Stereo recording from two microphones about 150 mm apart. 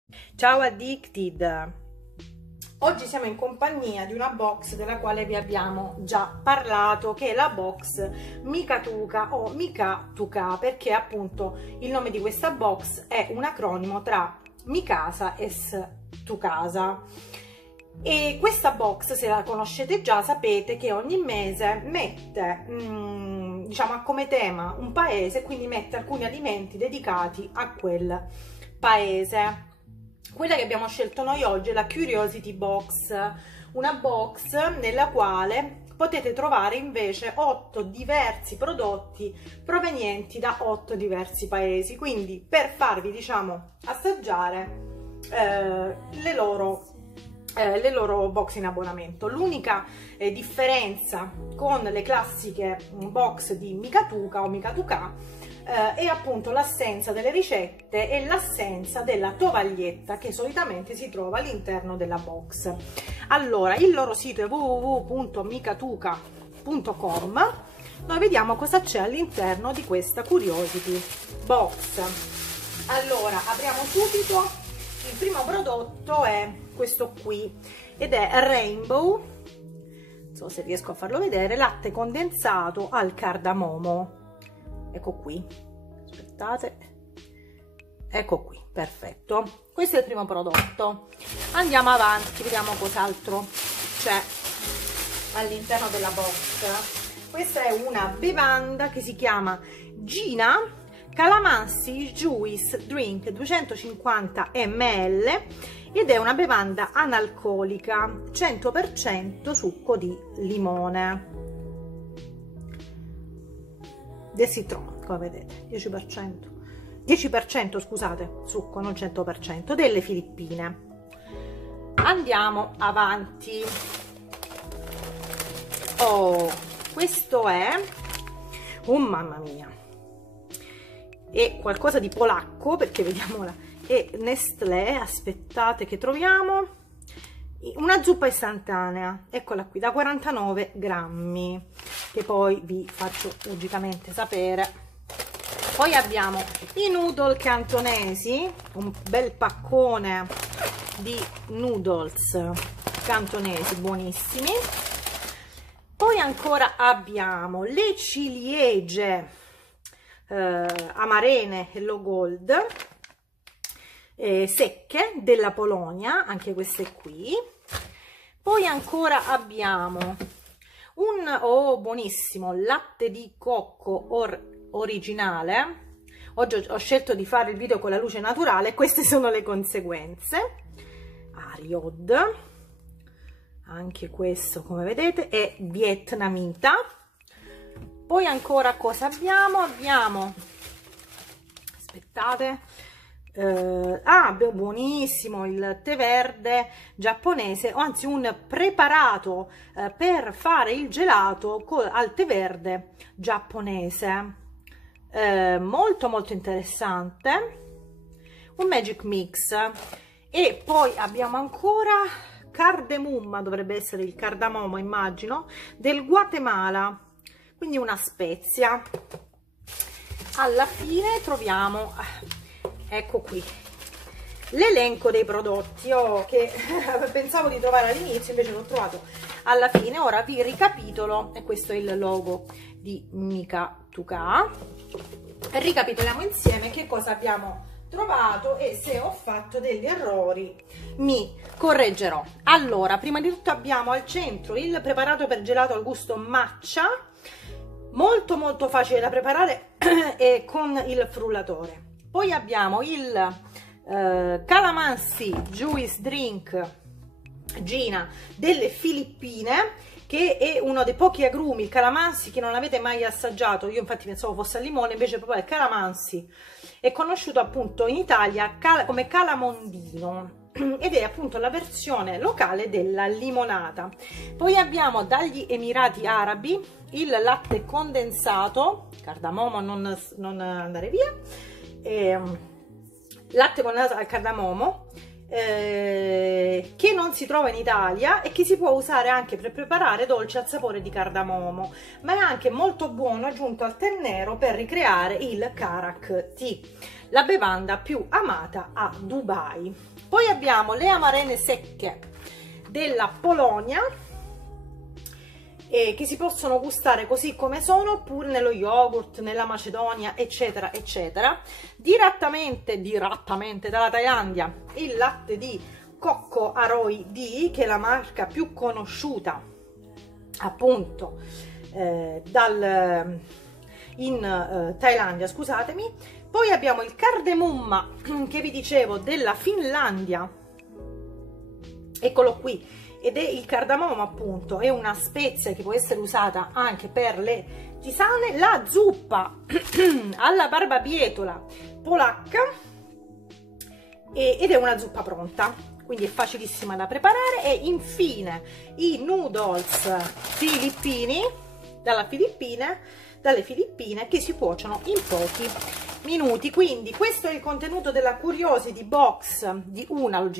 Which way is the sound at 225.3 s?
10° left (ahead or behind).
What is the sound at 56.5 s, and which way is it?
A woman's voice, 10° left (ahead or behind).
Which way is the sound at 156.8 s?
Centre (ahead or behind).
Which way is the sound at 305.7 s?
10° right (ahead or behind).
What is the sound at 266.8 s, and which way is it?
Speech, 5° right (ahead or behind).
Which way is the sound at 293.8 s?
10° left (ahead or behind).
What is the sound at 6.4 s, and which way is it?
A woman's voice, centre (ahead or behind).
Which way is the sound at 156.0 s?
15° right (ahead or behind).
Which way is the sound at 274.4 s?
30° right (ahead or behind).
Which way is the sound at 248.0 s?
5° right (ahead or behind).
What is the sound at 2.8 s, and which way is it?
Speech, 30° left (ahead or behind).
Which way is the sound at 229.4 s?
Centre (ahead or behind).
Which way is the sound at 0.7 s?
10° left (ahead or behind).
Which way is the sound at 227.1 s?
30° left (ahead or behind).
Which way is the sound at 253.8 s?
5° right (ahead or behind).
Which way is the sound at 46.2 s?
5° left (ahead or behind).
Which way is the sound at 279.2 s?
5° right (ahead or behind).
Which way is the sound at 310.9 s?
30° right (ahead or behind).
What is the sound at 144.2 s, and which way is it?
Speech, centre (ahead or behind).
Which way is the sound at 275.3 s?
Centre (ahead or behind).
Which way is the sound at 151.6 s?
5° left (ahead or behind).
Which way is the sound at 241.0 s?
10° left (ahead or behind).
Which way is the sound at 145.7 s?
5° right (ahead or behind).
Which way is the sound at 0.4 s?
Centre (ahead or behind).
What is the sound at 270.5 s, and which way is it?
Speech, 5° right (ahead or behind).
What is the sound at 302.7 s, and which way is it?
A woman's voice, centre (ahead or behind).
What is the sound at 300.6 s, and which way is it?
A woman's voice, 25° right (ahead or behind).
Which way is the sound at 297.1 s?
5° left (ahead or behind).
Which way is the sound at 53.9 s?
15° left (ahead or behind).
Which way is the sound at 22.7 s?
Centre (ahead or behind).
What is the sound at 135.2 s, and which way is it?
A woman's voice, 10° left (ahead or behind).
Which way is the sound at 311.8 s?
15° right (ahead or behind).